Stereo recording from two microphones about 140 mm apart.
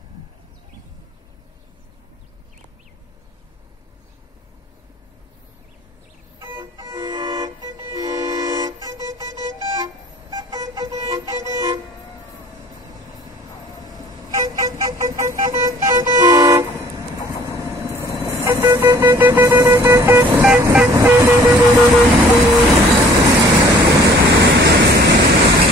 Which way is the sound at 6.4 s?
30° right (ahead or behind).